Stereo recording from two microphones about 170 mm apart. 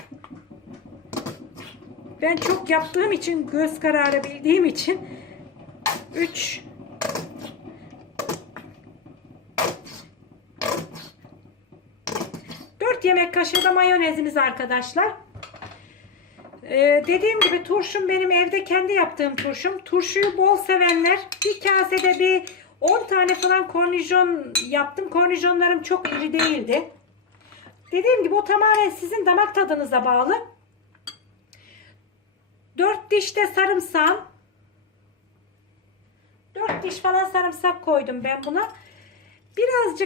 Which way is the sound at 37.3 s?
60° left (ahead or behind).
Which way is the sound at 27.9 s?
60° left (ahead or behind).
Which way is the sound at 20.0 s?
65° left (ahead or behind).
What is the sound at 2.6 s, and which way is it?
A woman's voice, 70° left (ahead or behind).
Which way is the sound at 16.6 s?
70° left (ahead or behind).